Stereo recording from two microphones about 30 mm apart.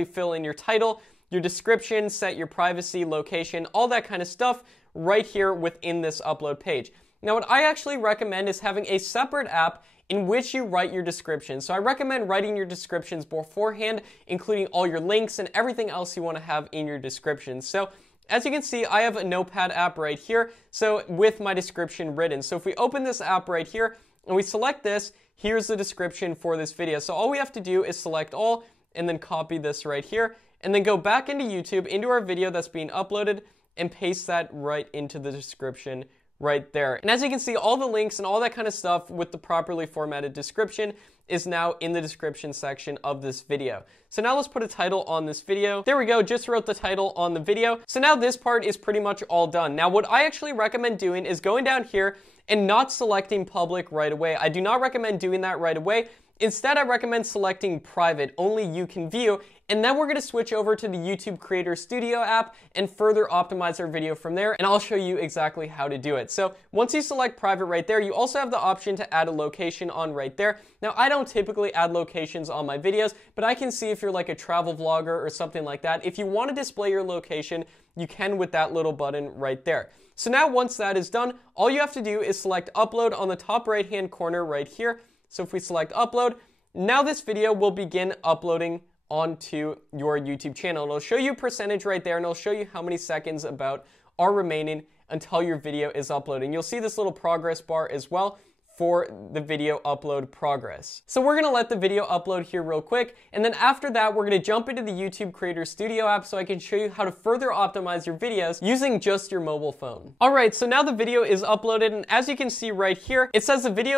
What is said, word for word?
fill in your title, your description, set your privacy, location, all that kind of stuff right here within this upload page. Now, what I actually recommend is having a separate app in which you write your description. So I recommend writing your descriptions beforehand, including all your links and everything else you want to have in your description. So as you can see, I have a Notepad app right here, so with my description written. So if we open this app right here and we select this, here's the description for this video. So all we have to do is select all and then copy this right here and then go back into YouTube, into our video that's being uploaded, and paste that right into the description right there. And as you can see, all the links and all that kind of stuff with the properly formatted description is now in the description section of this video. So now let's put a title on this video. There we go, just wrote the title on the video. So now this part is pretty much all done. Now what I actually recommend doing is going down here and not selecting public right away. I do not recommend doing that right away. Instead, I recommend selecting private, only you can view, and then we're gonna switch over to the YouTube Creator Studio app and further optimize our video from there, and I'll show you exactly how to do it. So once you select private right there, you also have the option to add a location on right there. Now, I don't typically add locations on my videos, but I can see if you're like a travel vlogger or something like that, if you wanna display your location, you can with that little button right there. So now once that is done, all you have to do is select upload on the top right-hand corner right here. So if we select upload, now this video will begin uploading onto your YouTube channel. It'll show you a percentage right there, and it'll show you how many seconds about are remaining until your video is uploading. You'll see this little progress bar as well for the video upload progress. So we're gonna let the video upload here real quick, and then after that, we're gonna jump into the YouTube Creator Studio app so I can show you how to further optimize your videos using just your mobile phone. All right, so now the video is uploaded, and as you can see right here, it says the video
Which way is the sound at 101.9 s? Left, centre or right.
Left.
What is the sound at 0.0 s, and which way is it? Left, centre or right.
Speech, centre.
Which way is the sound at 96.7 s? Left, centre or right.
Centre.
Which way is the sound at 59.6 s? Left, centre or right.
Left.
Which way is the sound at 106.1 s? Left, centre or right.
Left.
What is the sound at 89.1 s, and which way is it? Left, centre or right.
Speech, left.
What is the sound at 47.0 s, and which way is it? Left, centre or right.
Speech, left.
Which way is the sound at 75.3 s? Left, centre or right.
Left.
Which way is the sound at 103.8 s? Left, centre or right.
Left.